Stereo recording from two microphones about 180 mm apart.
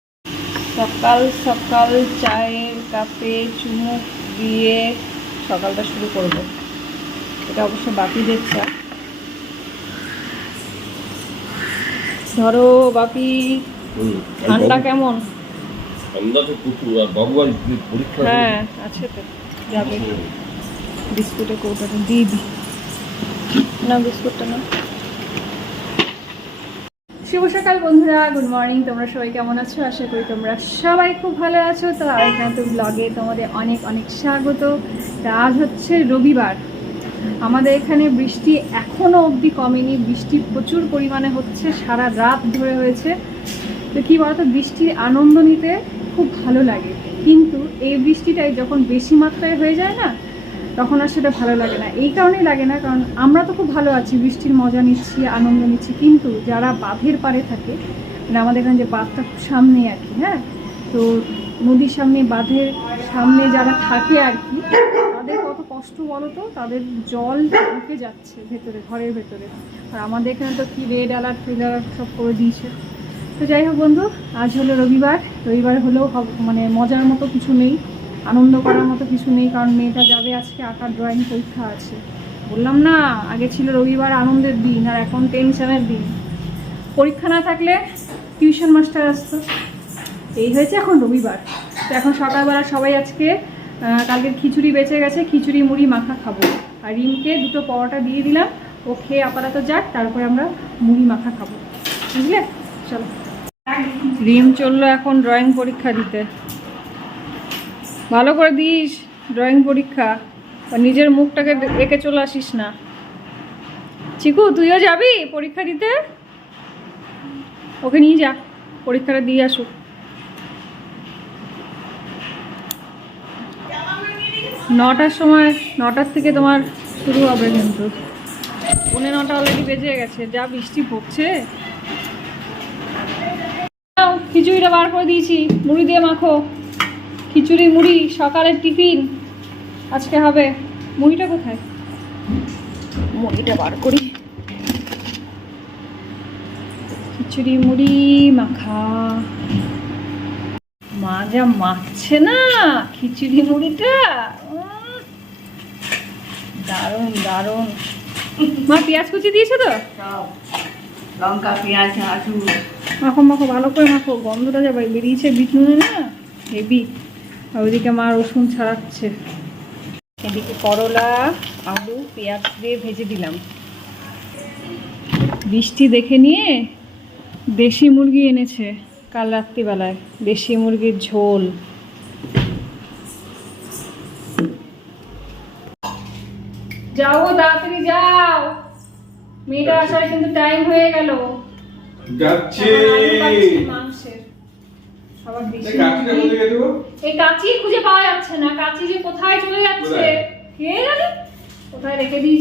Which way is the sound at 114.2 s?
5° right (ahead or behind).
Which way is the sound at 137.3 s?
5° left (ahead or behind).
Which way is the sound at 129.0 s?
5° right (ahead or behind).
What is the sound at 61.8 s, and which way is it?
Speech, 20° right (ahead or behind).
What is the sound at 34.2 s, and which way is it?
A woman's voice, 20° right (ahead or behind).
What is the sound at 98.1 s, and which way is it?
A woman's voice, 15° right (ahead or behind).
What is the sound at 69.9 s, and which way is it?
A woman's voice, 15° right (ahead or behind).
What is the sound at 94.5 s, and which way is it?
A woman's voice, 10° right (ahead or behind).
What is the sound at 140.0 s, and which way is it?
Speech, centre (ahead or behind).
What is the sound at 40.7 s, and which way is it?
A woman's voice, 10° right (ahead or behind).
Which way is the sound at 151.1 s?
Centre (ahead or behind).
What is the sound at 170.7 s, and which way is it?
A woman's voice, 5° right (ahead or behind).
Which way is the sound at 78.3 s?
15° right (ahead or behind).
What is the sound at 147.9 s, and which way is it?
Speech, centre (ahead or behind).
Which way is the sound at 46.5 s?
20° right (ahead or behind).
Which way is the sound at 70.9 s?
20° right (ahead or behind).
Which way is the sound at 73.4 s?
10° right (ahead or behind).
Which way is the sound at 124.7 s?
5° right (ahead or behind).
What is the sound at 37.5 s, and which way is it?
A woman's voice, 10° right (ahead or behind).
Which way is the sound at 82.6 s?
10° right (ahead or behind).